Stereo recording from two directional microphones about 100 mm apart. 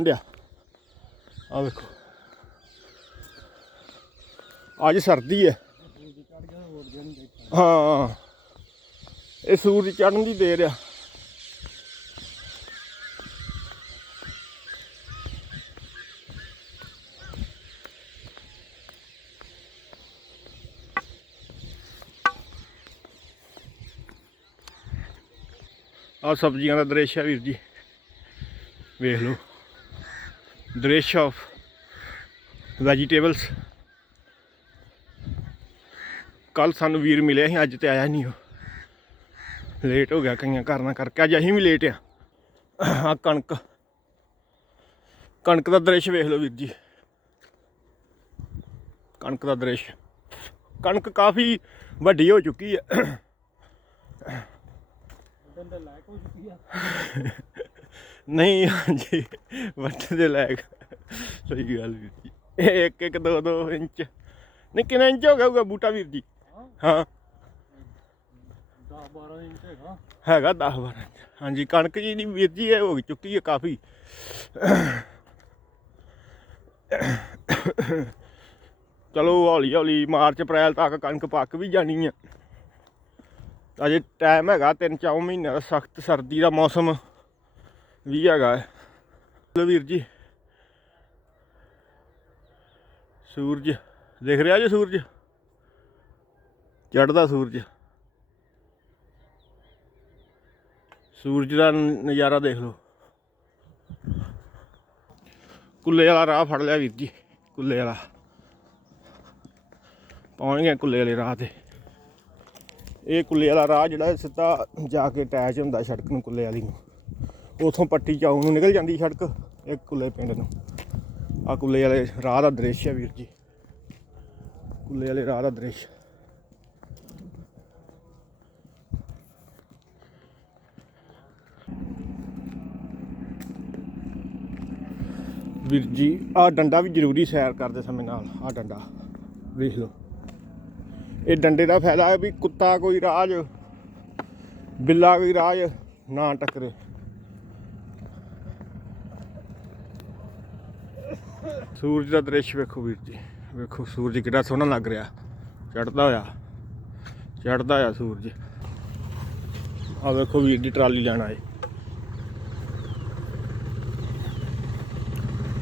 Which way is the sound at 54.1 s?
20° left (ahead or behind).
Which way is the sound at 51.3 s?
5° left (ahead or behind).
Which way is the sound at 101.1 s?
15° left (ahead or behind).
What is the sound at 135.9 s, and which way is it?
Speech, 30° right (ahead or behind).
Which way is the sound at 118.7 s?
25° right (ahead or behind).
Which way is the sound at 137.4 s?
20° right (ahead or behind).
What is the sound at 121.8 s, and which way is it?
Speech, centre (ahead or behind).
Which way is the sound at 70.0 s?
25° left (ahead or behind).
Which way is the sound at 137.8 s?
30° right (ahead or behind).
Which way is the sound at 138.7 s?
25° right (ahead or behind).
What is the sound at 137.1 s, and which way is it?
Speech, 50° right (ahead or behind).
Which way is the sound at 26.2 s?
10° right (ahead or behind).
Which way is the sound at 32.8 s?
25° right (ahead or behind).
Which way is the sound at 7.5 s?
10° right (ahead or behind).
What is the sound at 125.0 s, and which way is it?
Speech, 35° right (ahead or behind).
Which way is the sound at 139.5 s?
45° right (ahead or behind).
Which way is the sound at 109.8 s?
20° right (ahead or behind).